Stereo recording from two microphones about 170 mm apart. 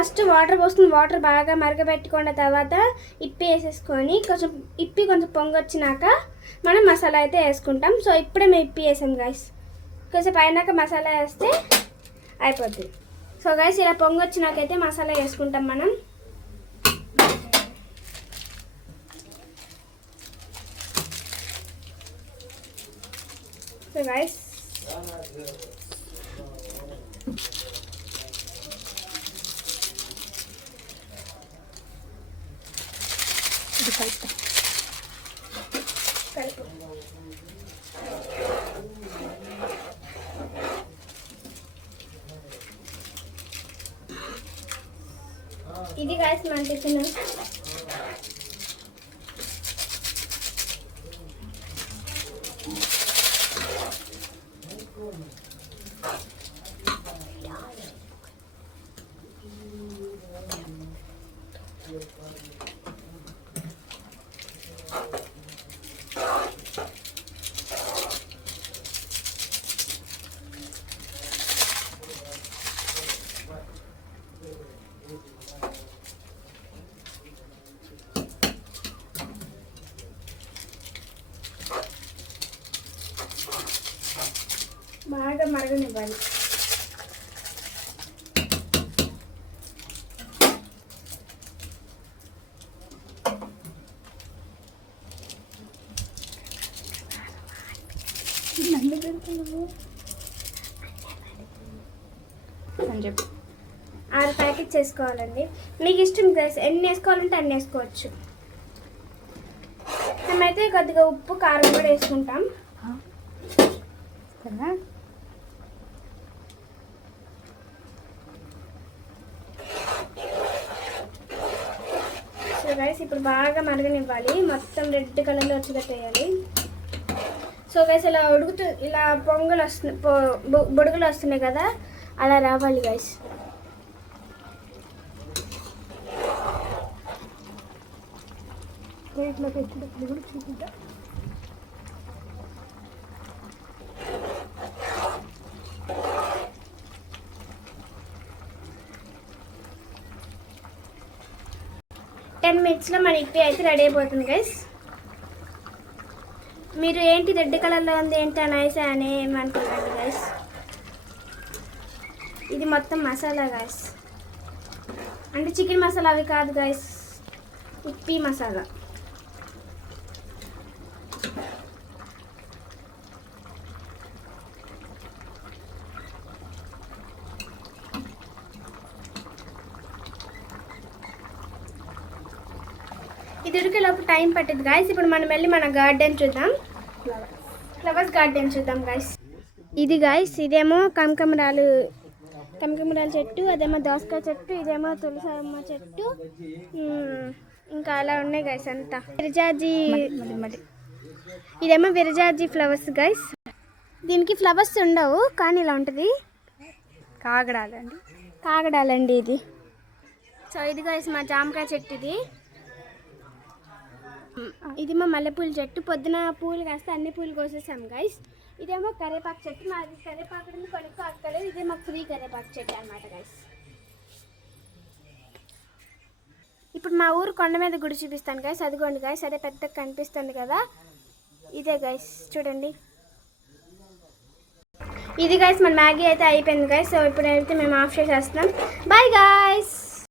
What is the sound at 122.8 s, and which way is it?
Speech, 15° left (ahead or behind).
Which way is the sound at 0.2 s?
25° left (ahead or behind).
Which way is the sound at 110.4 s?
15° left (ahead or behind).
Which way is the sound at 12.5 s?
15° right (ahead or behind).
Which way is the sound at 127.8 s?
30° left (ahead or behind).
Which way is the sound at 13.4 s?
15° left (ahead or behind).